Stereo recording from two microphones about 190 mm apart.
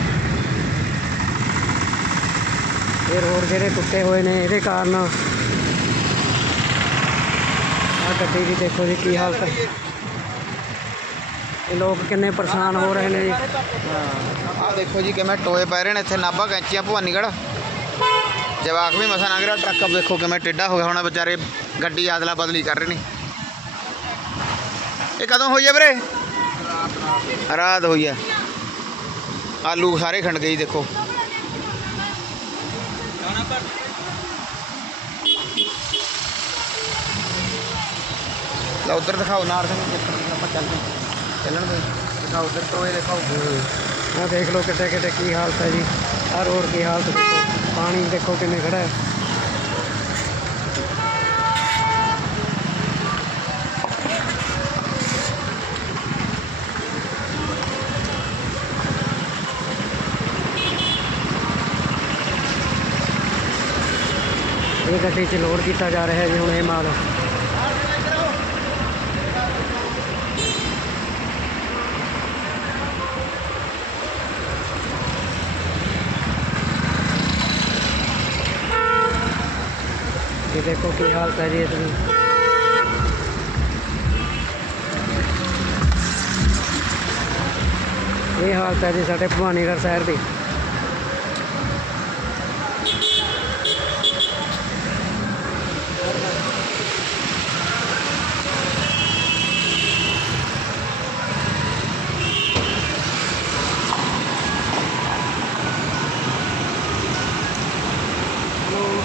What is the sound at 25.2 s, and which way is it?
A man's voice, 15° left (ahead or behind).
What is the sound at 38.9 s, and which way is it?
Speech, 5° right (ahead or behind).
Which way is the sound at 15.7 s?
Centre (ahead or behind).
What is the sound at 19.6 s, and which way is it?
Speech, 25° left (ahead or behind).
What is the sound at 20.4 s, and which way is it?
Speech, 5° left (ahead or behind).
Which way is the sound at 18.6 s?
Centre (ahead or behind).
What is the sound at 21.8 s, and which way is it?
A man's voice, centre (ahead or behind).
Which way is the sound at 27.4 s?
15° left (ahead or behind).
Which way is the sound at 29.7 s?
Centre (ahead or behind).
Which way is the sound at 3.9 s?
15° left (ahead or behind).